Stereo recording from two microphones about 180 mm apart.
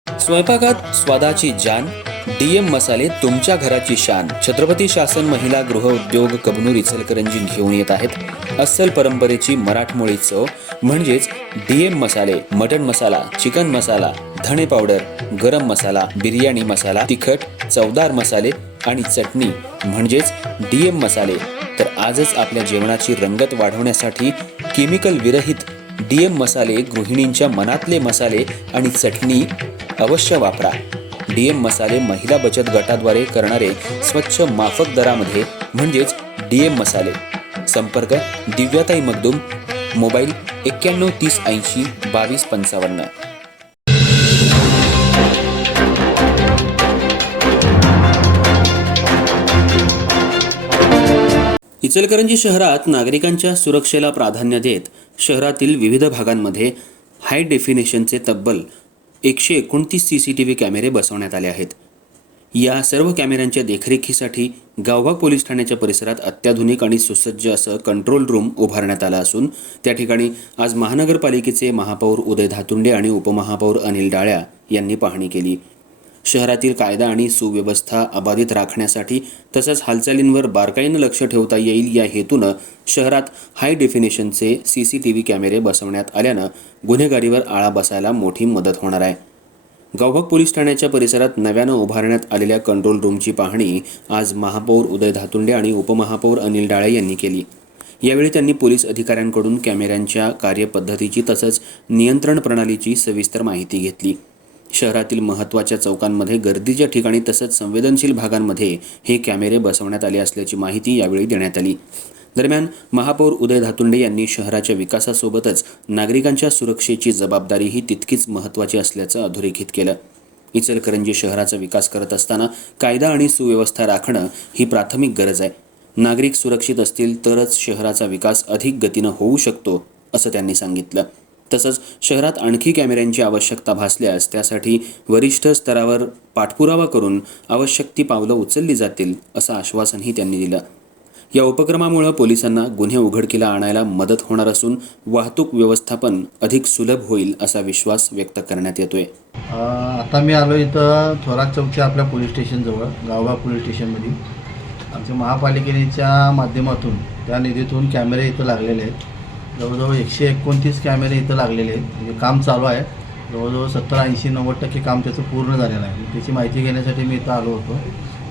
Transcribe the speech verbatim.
स्वयंपाकात स्वादाची जान, डीएम मसाले तुमच्या घराची शान. छत्रपती शासन महिला गृह उद्योग कबनूर इचलकरंजी घेऊन येत आहेत अस्सल परंपरेची मराठमोळी चव म्हणजेच डीएम मसाले. मटन मसाला, चिकन मसाला, धणे पावडर, गरम मसाला, बिर्याणी मसाला, तिखट चवदार मसाले आणि चटणी म्हणजेच डीएम मसाले. तर आजच आपल्या जेवणाची रंगत वाढवण्यासाठी केमिकल विरहित डीएम मसाले, गृहिणींच्या मनातले मसाले आणि चटणी अवश्य वापरा. डीएम मसाले महिला बचत गटाद्वारे करणारे स्वच्छ माफक दरामध्ये म्हणजेच डीएम मसाले. संपर्क दिव्याताई मगदूम, मोबाईल एक्क्याण्णव तीस ऐंशी बावीस पंचावन्न. इचलकरंजी शहरात नागरिकांच्या सुरक्षेला प्राधान्य देत शहरातील विविध भागांमध्ये हाय डेफिनेशनचे तब्बल एकशे एकोणतीस सी सी टी व्ही कॅमेरे बसवण्यात आले आहेत. या सर्व कॅमेऱ्यांच्या देखरेखीसाठी गावभाग पोलीस ठाण्याच्या परिसरात अत्याधुनिक आणि सुसज्ज असं कंट्रोल रूम उभारण्यात आलं असून त्या ठिकाणी आज महानगरपालिकेचे महापौर उदय धातुंडे आणि उपमहापौर अनिल डाळ्या यांनी पाहणी केली. शहरातील कायदा आणि सुव्यवस्था अबाधित राखण्यासाठी तसंच हालचालींवर बारकाईनं लक्ष ठेवता येईल या हेतूनं शहरात हाय डेफिनेशनचे सी सी टी व्ही कॅमेरे बसवण्यात आल्यानं गुन्हेगारीवर आळा बसायला मोठी मदत होणार आहे. गावभाग पोलीस ठाण्याच्या परिसरात नव्यानं उभारण्यात आलेल्या कंट्रोल रूमची पाहणी आज महापौर उदय धातुंडे आणि उपमहापौर अनिल डाळे यांनी केली. यावेळी त्यांनी पोलीस अधिकाऱ्यांकडून कॅमेऱ्यांच्या कार्यपद्धतीची तसंच नियंत्रण प्रणालीची सविस्तर माहिती घेतली. शहरातील महत्त्वाच्या चौकांमध्ये, गर्दीच्या ठिकाणी तसंच संवेदनशील भागांमध्ये हे कॅमेरे बसवण्यात आले असल्याची माहिती यावेळी देण्यात आली. दरम्यान महापौर उदय धातुंडे यांनी शहराच्या विकासासोबतच नागरिकांच्या सुरक्षेची जबाबदारीही तितकीच महत्त्वाची असल्याचं अधोरेखित केलं. इचलकरंजी शहराचा विकास करत असताना कायदा आणि सुव्यवस्था राखणं ही प्राथमिक गरज आहे. नागरिक सुरक्षित असतील तरच शहराचा विकास अधिक गतीनं होऊ शकतो असं त्यांनी सांगितलं. तसंच शहरात आणखी कॅमेऱ्यांची आवश्यकता भासल्यास त्यासाठी वरिष्ठ स्तरावर पाठपुरावा करून आवश्यक ती पावलं उचलली जातील असं आश्वासनही त्यांनी दिलं. या उपक्रमामुळे पोलिसांना गुन्हे उघडकीला आणायला मदत होणार असून वाहतूक व्यवस्थापन अधिक सुलभ होईल असा विश्वास व्यक्त करण्यात येतोय. आता मी आलो इथं थोरात चौकच्या आपल्या पोलीस स्टेशनजवळ, गावभाग पोलीस स्टेशनमध्ये आमच्या महापालिकेच्या माध्यमातून त्या निधीतून कॅमेरे इथं लागलेले आहेत. जवळजवळ एकशे एकोणतीस कॅमेरे इथं लागलेले आहेत. म्हणजे काम चालू आहे. जवळजवळ सत्तर ऐंशी नव्वद टक्के काम त्याचं पूर्ण झालेलं आहे. त्याची माहिती घेण्यासाठी मी इथं आलो होतो.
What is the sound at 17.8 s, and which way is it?
Speech, 30° right (ahead or behind).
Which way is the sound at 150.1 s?
10° left (ahead or behind).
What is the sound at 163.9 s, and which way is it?
Speech, 10° left (ahead or behind).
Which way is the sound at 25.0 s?
40° right (ahead or behind).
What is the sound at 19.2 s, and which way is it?
Music, centre (ahead or behind).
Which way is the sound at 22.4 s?
Centre (ahead or behind).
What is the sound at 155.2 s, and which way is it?
Speech, 10° left (ahead or behind).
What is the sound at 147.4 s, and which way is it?
Speech, 55° right (ahead or behind).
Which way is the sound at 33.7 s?
Centre (ahead or behind).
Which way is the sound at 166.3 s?
10° left (ahead or behind).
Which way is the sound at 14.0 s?
25° right (ahead or behind).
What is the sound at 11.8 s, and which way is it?
Speech, 40° right (ahead or behind).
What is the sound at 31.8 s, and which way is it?
Speech, 30° right (ahead or behind).